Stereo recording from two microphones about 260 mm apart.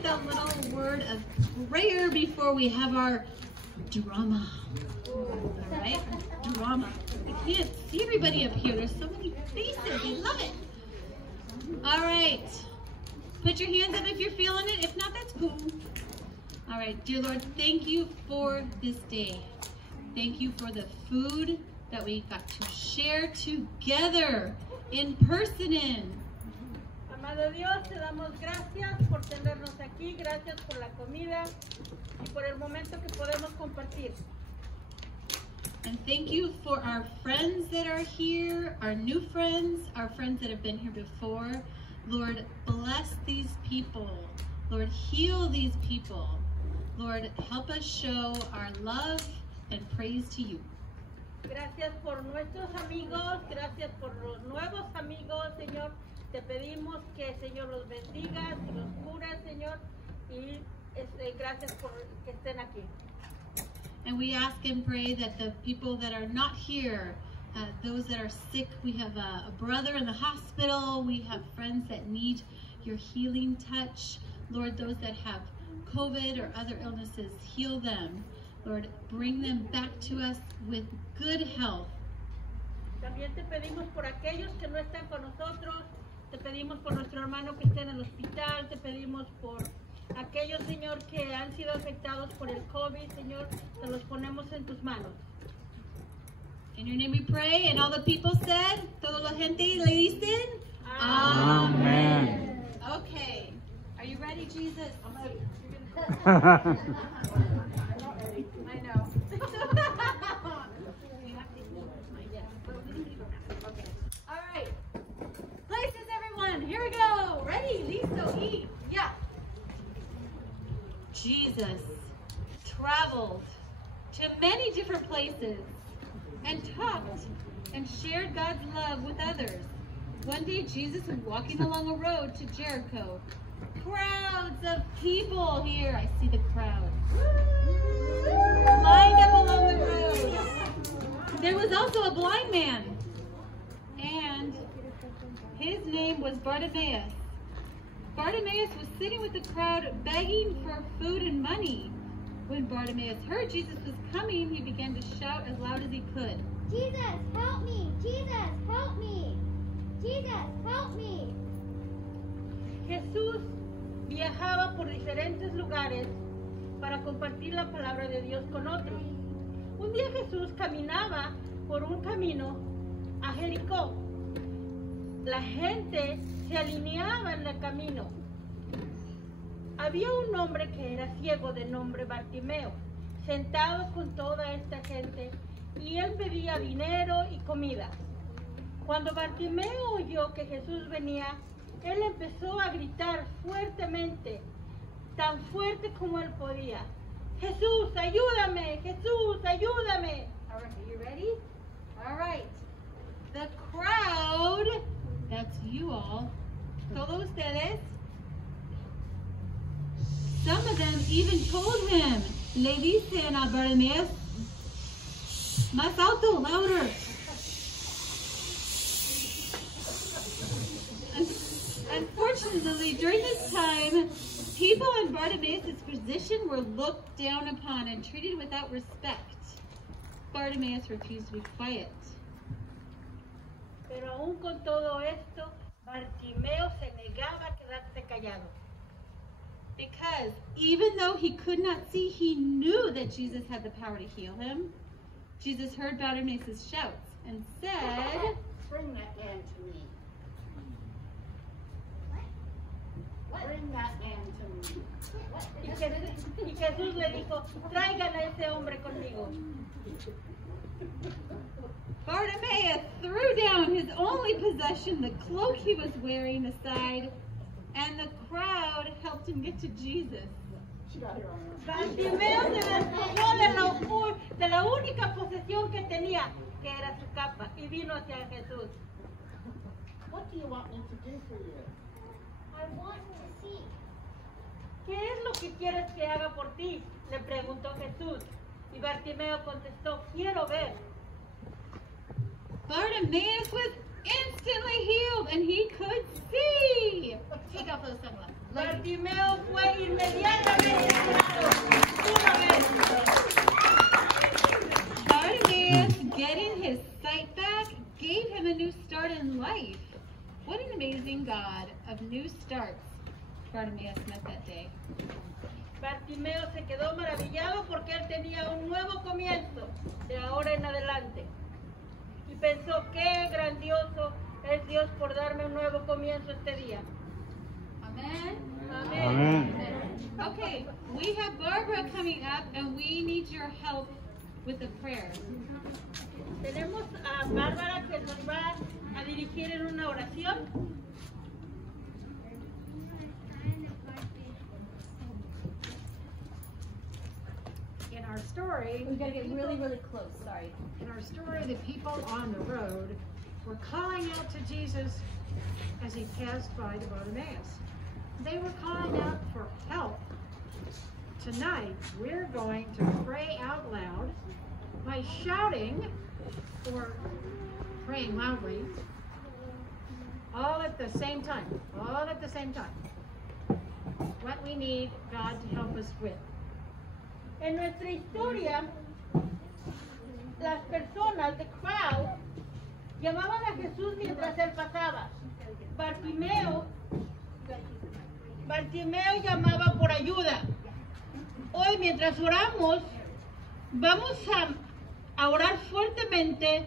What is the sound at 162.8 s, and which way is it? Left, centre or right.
A woman's voice, centre.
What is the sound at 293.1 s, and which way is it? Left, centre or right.
A woman's voice, centre.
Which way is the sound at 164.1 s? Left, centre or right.
Centre.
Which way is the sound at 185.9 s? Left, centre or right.
Centre.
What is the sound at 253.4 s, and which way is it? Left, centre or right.
A woman's voice, centre.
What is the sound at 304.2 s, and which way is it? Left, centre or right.
Applause, left.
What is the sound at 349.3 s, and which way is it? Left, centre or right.
A woman's voice, left.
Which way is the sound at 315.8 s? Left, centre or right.
Centre.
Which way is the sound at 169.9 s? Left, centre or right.
Centre.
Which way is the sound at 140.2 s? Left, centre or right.
Left.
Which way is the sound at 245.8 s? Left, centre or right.
Centre.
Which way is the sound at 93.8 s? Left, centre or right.
Centre.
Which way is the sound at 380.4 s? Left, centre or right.
Centre.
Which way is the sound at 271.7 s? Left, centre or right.
Centre.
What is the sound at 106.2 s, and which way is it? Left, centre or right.
Livestock, centre.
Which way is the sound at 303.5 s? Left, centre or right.
Centre.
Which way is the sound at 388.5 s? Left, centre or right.
Centre.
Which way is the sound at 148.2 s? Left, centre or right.
Centre.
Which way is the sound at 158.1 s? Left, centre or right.
Left.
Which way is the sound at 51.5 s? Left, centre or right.
Centre.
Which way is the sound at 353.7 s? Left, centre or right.
Centre.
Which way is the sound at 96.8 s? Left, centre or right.
Centre.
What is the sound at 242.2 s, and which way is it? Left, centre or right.
A woman's voice, centre.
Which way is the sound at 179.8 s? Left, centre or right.
Centre.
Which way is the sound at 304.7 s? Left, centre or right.
Centre.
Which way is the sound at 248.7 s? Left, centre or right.
Centre.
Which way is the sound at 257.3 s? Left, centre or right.
Centre.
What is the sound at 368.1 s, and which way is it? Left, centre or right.
Speech, centre.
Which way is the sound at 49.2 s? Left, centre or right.
Centre.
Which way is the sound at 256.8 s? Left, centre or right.
Centre.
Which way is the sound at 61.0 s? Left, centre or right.
Centre.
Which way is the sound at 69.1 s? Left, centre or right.
Centre.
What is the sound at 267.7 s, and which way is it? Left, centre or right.
A woman's voice, centre.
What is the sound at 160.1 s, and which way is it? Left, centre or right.
A child's voice, left.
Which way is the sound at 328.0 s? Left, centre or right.
Centre.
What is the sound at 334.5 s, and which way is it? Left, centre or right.
A woman's voice, centre.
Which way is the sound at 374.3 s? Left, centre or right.
Centre.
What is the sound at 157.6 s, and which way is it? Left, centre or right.
A woman's voice, centre.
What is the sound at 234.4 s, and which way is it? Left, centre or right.
A woman's voice, centre.